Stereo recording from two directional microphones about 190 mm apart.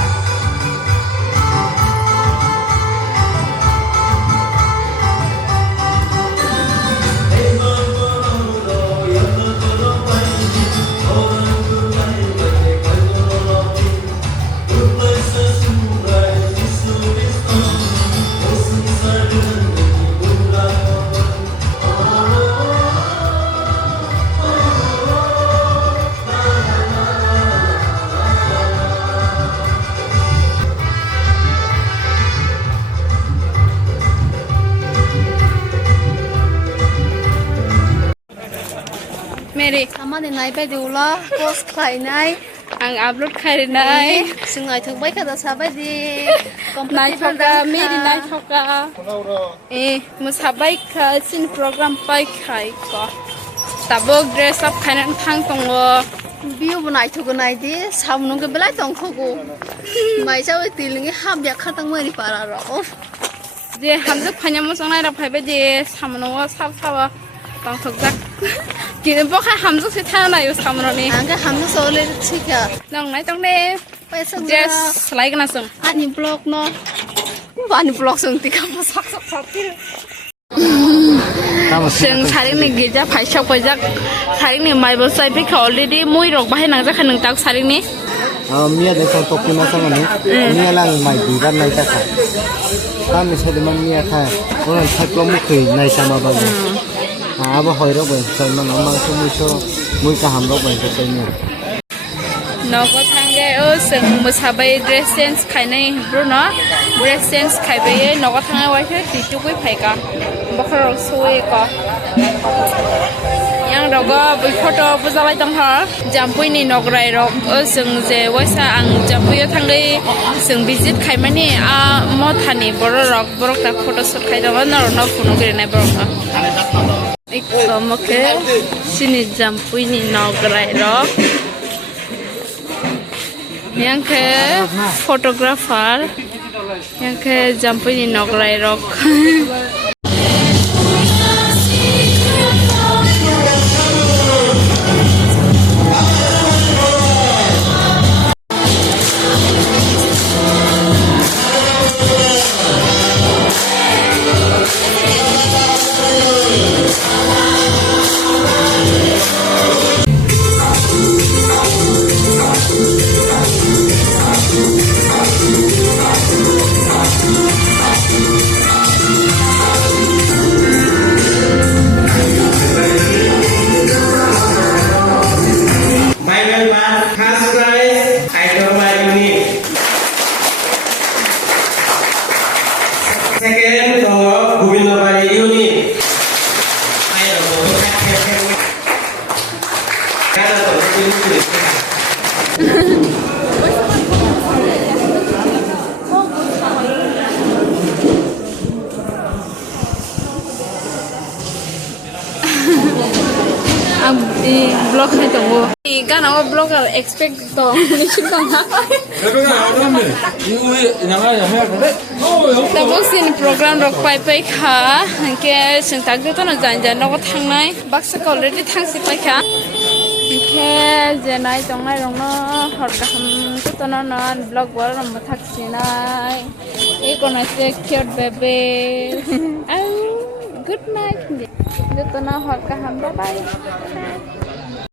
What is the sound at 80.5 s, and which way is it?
Gasp, 20° left (ahead or behind).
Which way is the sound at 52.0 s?
Centre (ahead or behind).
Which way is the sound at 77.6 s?
20° left (ahead or behind).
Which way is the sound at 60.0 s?
5° right (ahead or behind).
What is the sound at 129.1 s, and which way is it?
A woman's voice, centre (ahead or behind).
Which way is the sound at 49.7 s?
5° left (ahead or behind).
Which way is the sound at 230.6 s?
45° left (ahead or behind).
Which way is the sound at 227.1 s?
30° left (ahead or behind).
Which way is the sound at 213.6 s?
10° right (ahead or behind).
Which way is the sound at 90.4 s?
20° left (ahead or behind).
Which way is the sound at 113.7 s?
10° right (ahead or behind).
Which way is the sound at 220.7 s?
5° left (ahead or behind).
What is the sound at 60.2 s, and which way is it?
Speech, 20° left (ahead or behind).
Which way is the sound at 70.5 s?
5° right (ahead or behind).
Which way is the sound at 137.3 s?
5° left (ahead or behind).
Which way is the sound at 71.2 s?
20° left (ahead or behind).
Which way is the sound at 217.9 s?
15° right (ahead or behind).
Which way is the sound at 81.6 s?
15° left (ahead or behind).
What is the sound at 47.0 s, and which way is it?
A woman's voice, 15° right (ahead or behind).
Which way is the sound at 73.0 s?
Centre (ahead or behind).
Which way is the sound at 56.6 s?
15° left (ahead or behind).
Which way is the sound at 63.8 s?
10° right (ahead or behind).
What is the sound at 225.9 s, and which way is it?
A woman's voice, 15° left (ahead or behind).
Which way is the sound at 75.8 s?
15° left (ahead or behind).